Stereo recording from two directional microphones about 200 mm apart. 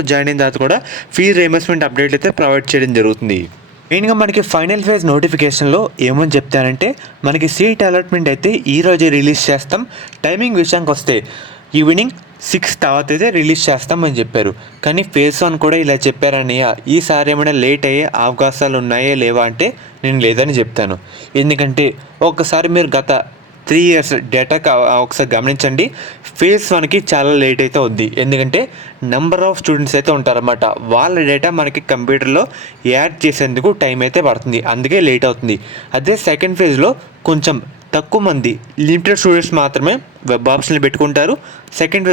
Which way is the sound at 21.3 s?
30° right (ahead or behind).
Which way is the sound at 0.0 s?
55° right (ahead or behind).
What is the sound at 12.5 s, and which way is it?
Speech, 40° right (ahead or behind).